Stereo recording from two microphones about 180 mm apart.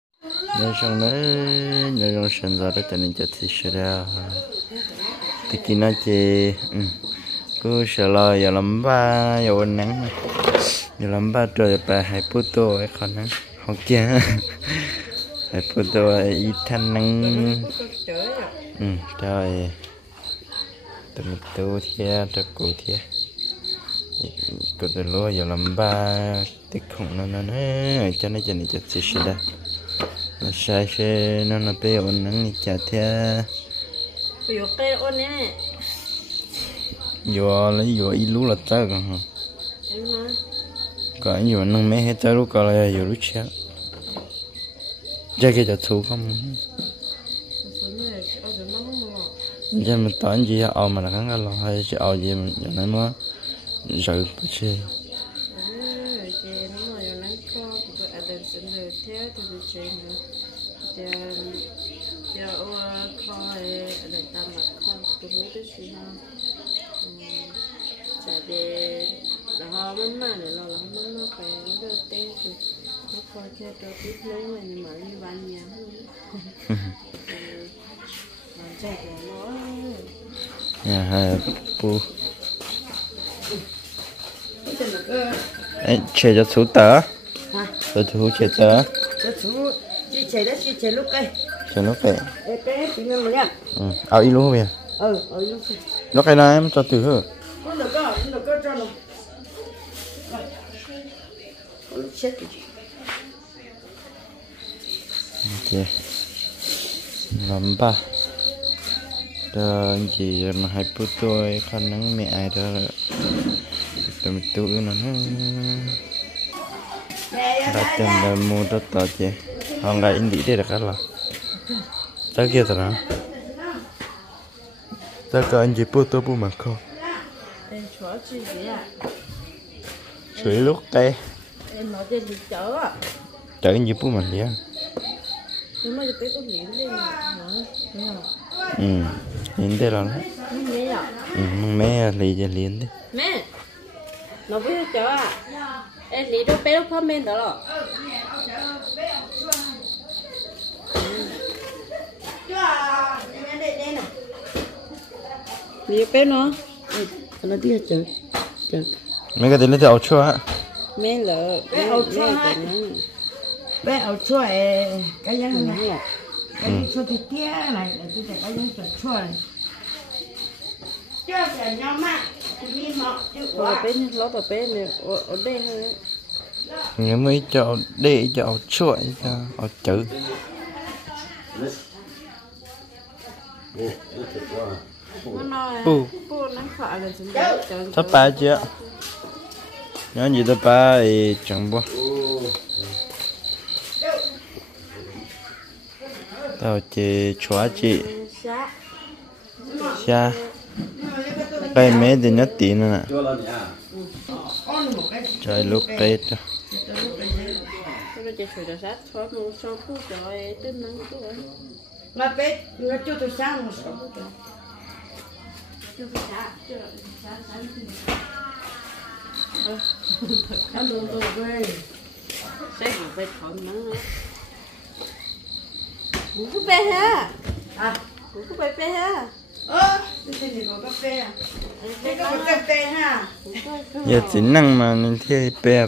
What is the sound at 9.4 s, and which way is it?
Speech, centre (ahead or behind).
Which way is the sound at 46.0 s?
10° right (ahead or behind).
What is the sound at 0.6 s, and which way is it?
Music, 15° right (ahead or behind).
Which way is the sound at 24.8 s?
5° right (ahead or behind).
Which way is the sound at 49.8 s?
30° right (ahead or behind).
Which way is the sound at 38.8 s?
10° right (ahead or behind).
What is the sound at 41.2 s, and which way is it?
Speech, 25° right (ahead or behind).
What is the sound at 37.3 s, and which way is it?
Speech, 25° right (ahead or behind).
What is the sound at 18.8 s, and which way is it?
Speech, centre (ahead or behind).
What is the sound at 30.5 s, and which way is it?
Speech, 15° right (ahead or behind).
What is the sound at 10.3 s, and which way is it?
Speech, 20° right (ahead or behind).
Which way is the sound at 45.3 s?
30° right (ahead or behind).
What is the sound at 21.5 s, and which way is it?
Speech, 5° right (ahead or behind).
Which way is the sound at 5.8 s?
10° right (ahead or behind).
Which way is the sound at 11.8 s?
10° right (ahead or behind).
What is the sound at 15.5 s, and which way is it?
Speech, 5° right (ahead or behind).